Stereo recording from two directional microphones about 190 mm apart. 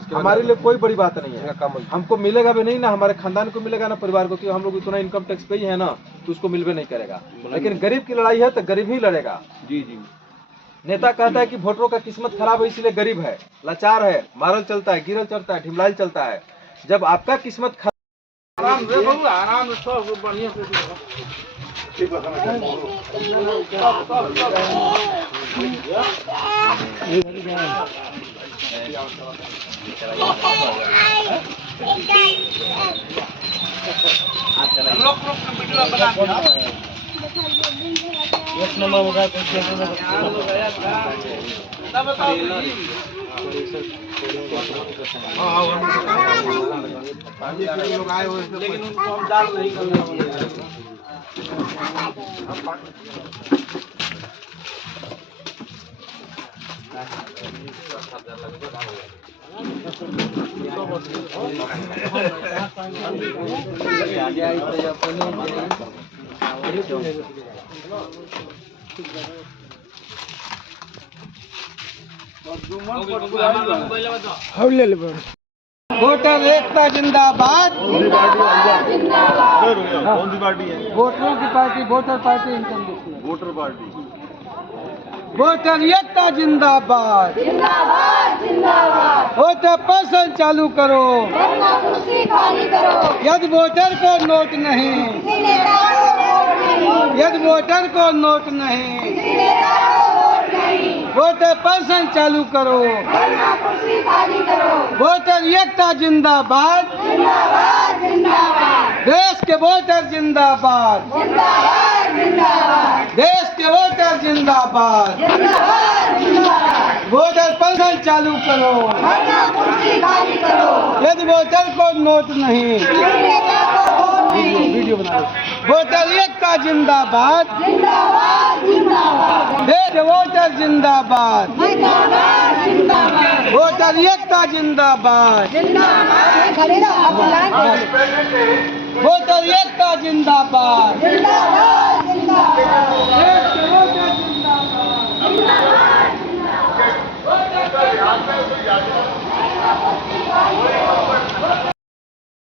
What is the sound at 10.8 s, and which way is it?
A man's voice, 10° left (ahead or behind).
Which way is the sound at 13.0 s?
15° left (ahead or behind).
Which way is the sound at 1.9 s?
20° left (ahead or behind).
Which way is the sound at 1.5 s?
Centre (ahead or behind).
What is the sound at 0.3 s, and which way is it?
A man's voice, 15° left (ahead or behind).